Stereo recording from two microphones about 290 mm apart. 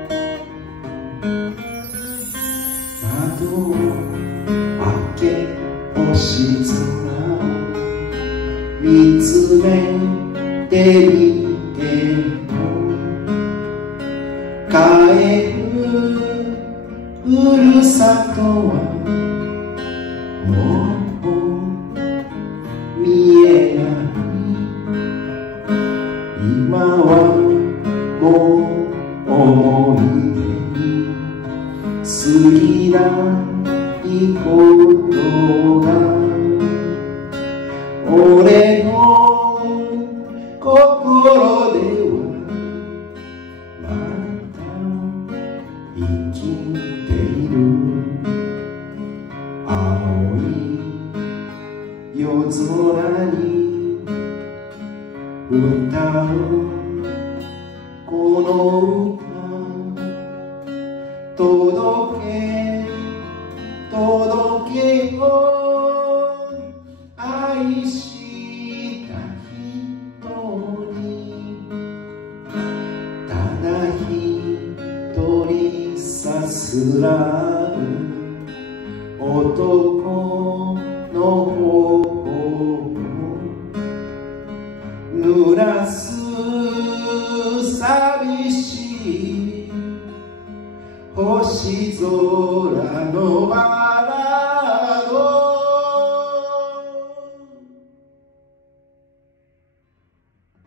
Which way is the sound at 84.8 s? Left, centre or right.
Centre.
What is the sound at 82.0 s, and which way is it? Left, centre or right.
Music, centre.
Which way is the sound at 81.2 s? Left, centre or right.
Centre.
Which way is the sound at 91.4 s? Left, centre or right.
Centre.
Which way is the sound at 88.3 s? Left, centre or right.
Centre.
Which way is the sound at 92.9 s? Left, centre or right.
Centre.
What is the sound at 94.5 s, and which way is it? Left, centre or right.
Chant, centre.